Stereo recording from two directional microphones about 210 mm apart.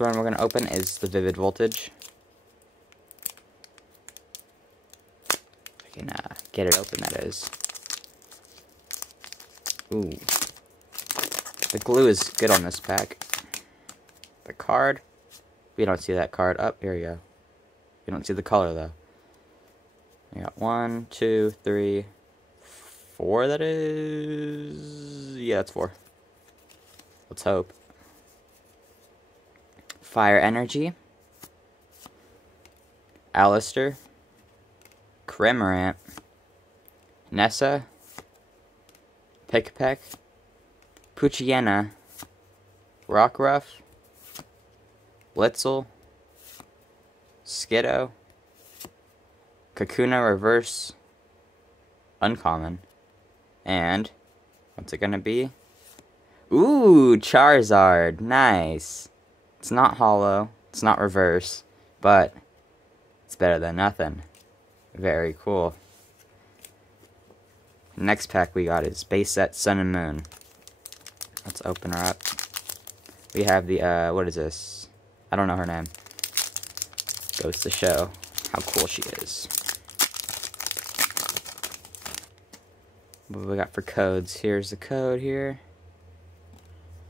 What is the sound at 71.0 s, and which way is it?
Crumpling, centre (ahead or behind).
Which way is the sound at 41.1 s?
Centre (ahead or behind).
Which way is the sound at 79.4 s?
15° left (ahead or behind).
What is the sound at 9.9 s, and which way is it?
Speech, 5° left (ahead or behind).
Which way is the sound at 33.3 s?
Centre (ahead or behind).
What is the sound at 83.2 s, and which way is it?
Speech, centre (ahead or behind).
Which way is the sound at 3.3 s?
15° left (ahead or behind).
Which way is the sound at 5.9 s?
Centre (ahead or behind).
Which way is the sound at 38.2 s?
15° left (ahead or behind).